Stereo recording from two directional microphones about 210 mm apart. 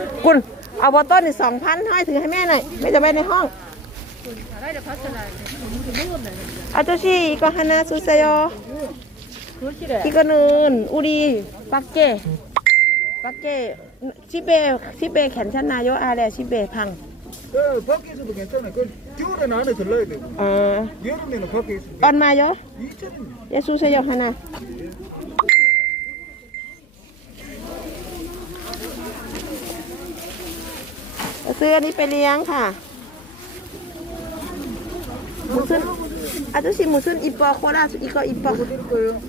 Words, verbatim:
คุณเอาบอต้นนี่สองพันให้ถือให้แม่หน่อยไม่จะไปในห้องอาจจะชี้ก็ฮานาซูเซโยอีกนึงอุรีปักเก้ปักเก้ชิเบชิเบแขนชั้นนายกอะไรชิเบพังเออพักเก้สุดแข็งก็จิ้วได้นานเลยถึงเลยเออเยอะเลยนะพักเก้ออนมาโยเยซูเซโยฮานาซื้ออันนี้ไปเลี้ยงค่ะหมูซึนอาจจะชิมหมูซึนอีปอโคราชอีกก็อีปอ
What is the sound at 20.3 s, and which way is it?
Speech, 35° left (ahead or behind).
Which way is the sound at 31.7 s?
25° left (ahead or behind).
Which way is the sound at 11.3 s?
50° left (ahead or behind).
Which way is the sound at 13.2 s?
40° left (ahead or behind).